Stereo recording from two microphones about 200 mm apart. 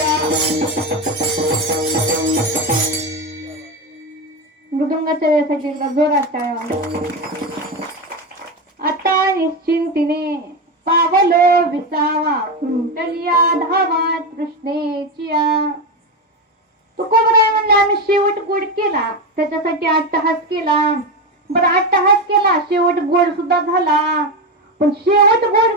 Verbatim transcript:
मृदुंगाच्या वेळेसाठी एकदा जोरात टाळ्या. आता निश्चिंतीने पावलो विसावा खुंटलिया धावा तृष्णेचिया. तुकोबराय म्हणले आम्ही शेवट गोड केला, त्याच्यासाठी अट्टहास केला. बरं अट्टहास केला, शेवट गोड सुद्धा झाला, पण शेवट गोड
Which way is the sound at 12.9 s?
50° right (ahead or behind).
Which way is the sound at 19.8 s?
50° right (ahead or behind).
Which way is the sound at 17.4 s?
50° right (ahead or behind).